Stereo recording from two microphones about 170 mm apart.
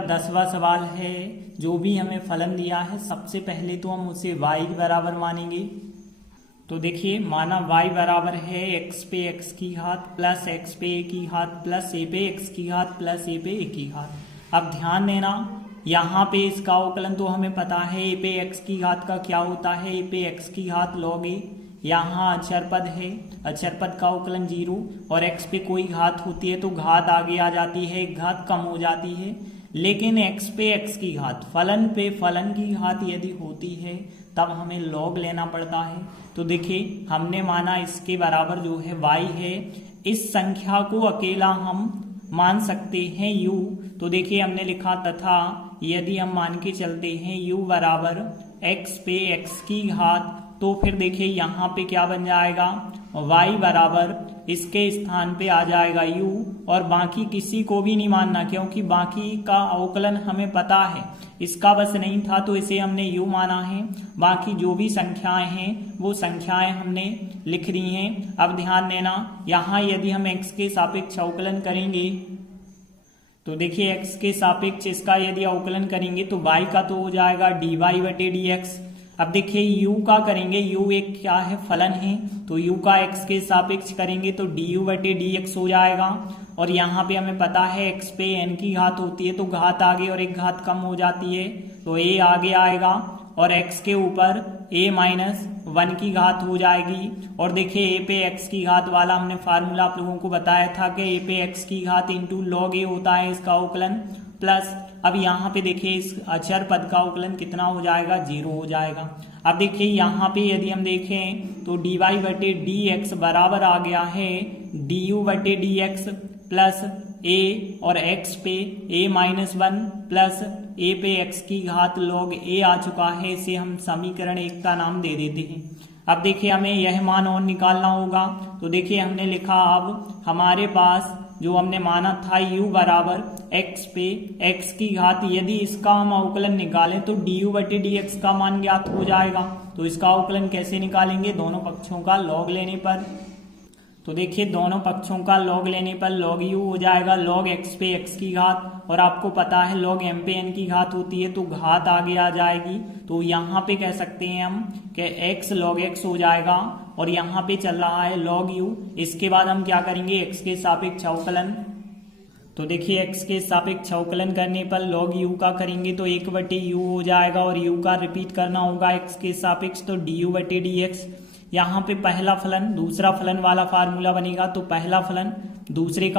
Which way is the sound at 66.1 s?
35° left (ahead or behind).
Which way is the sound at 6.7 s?
30° left (ahead or behind).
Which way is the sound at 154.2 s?
30° left (ahead or behind).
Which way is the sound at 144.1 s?
35° left (ahead or behind).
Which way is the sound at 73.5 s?
35° left (ahead or behind).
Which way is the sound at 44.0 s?
35° left (ahead or behind).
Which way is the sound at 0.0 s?
25° left (ahead or behind).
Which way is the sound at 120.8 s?
35° left (ahead or behind).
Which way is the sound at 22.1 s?
30° left (ahead or behind).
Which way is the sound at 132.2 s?
35° left (ahead or behind).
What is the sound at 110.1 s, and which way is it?
A man's voice, 35° left (ahead or behind).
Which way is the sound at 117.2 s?
35° left (ahead or behind).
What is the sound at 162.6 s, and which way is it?
Speech, 30° left (ahead or behind).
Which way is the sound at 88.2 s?
35° left (ahead or behind).